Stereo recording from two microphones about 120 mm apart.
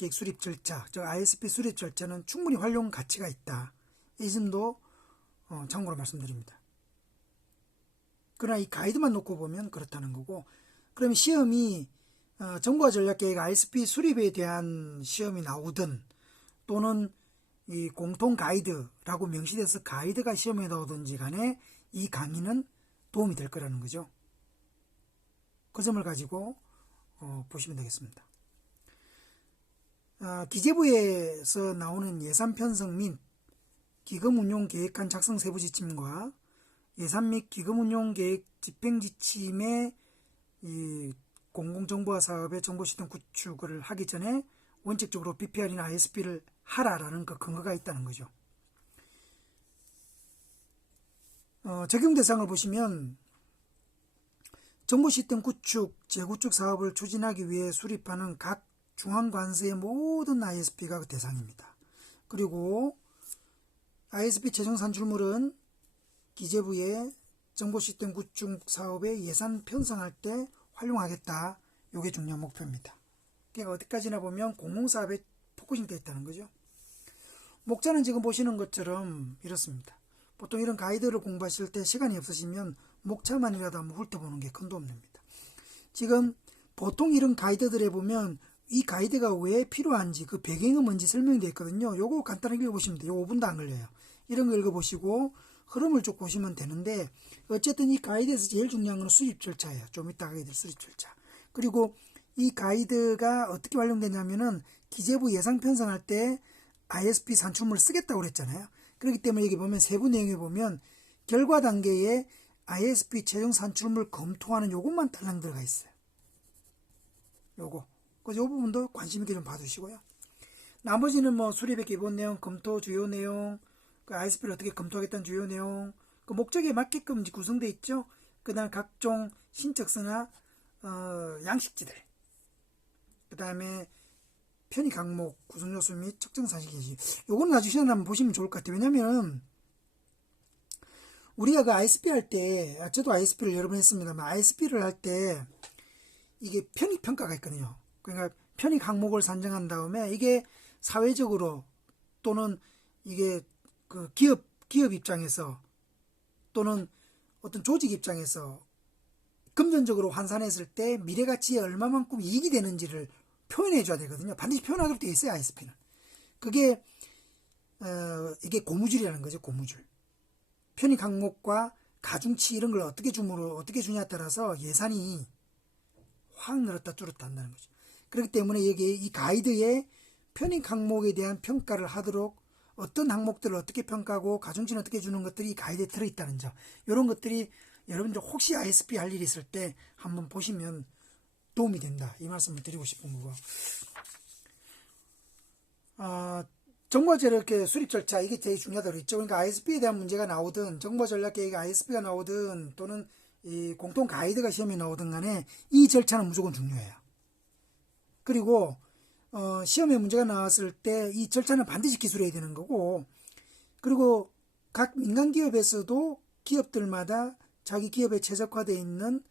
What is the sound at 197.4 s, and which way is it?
Speech, 15° left (ahead or behind).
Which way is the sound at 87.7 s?
35° left (ahead or behind).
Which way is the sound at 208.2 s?
25° left (ahead or behind).